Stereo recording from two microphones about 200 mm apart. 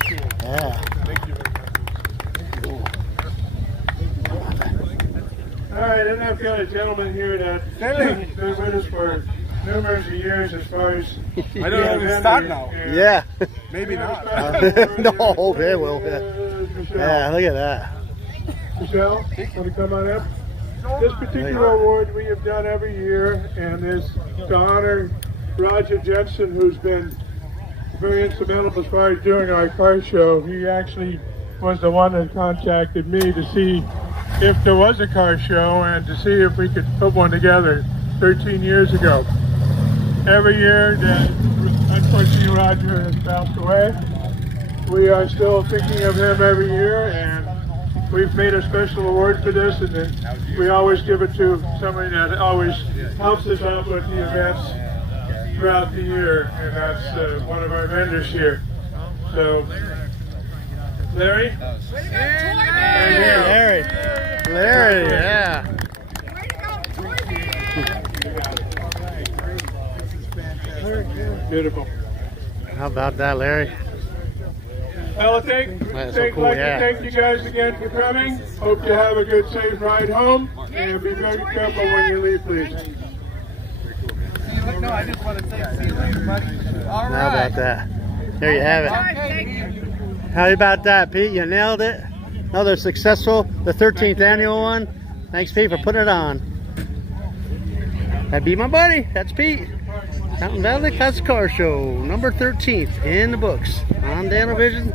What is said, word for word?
Yeah. Thank you very much. All right, and I've got a gentleman here that's been with us for numerous years as far as... I don't know if it's start now. Here. Yeah. Maybe not. Uh, no, okay, well, yeah. Yeah, look at that. Michelle, want to come on up? This particular award we have done every year, and is to honor Roger Jensen, who's been very instrumental as far as doing our car show. He actually was the one that contacted me to see if there was a car show and to see if we could put one together thirteen years ago. Every year that unfortunately Roger has passed away, we are still thinking of him every year, and we've made a special award for this, and then we always give it to somebody that always helps us out with the events throughout the year, and that's uh, one of our vendors here. So, Larry? Larry. Larry, Larry, yeah. Beautiful. How about that, Larry? Well, I think, That's so cool, like yeah. to thank you guys again for coming. Hope you have a good, safe ride home, and be very careful when you leave, please. No, I just want to say see you later, buddy. All right. How about that? There you have it. How about that, Pete? You nailed it. Another successful, the thirteenth annual one. Thanks, Pete, for putting it on. That'd be my buddy. That's Pete. Fountain Valley Classic Car Show, number thirteenth in the books on Dano Vision.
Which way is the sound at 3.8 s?
35° left (ahead or behind).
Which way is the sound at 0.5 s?
15° left (ahead or behind).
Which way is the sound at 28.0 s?
60° right (ahead or behind).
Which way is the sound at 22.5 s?
50° right (ahead or behind).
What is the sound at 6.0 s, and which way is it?
A man's voice, 50° right (ahead or behind).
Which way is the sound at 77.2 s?
55° left (ahead or behind).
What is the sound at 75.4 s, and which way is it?
A man's voice, 50° left (ahead or behind).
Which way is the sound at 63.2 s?
40° left (ahead or behind).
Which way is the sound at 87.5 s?
15° left (ahead or behind).